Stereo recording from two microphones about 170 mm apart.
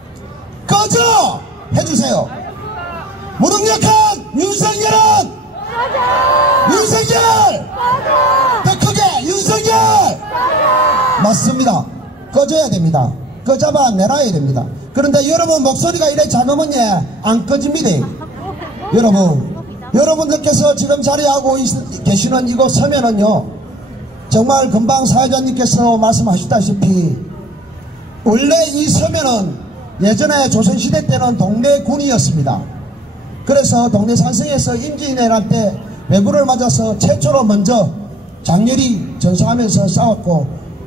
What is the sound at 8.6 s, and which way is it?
Music, 25° right (ahead or behind).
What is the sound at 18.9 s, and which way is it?
A man's voice, 25° right (ahead or behind).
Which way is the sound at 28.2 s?
25° right (ahead or behind).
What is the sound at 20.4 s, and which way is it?
A man's voice, 25° right (ahead or behind).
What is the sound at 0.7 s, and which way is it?
A man's voice, 25° right (ahead or behind).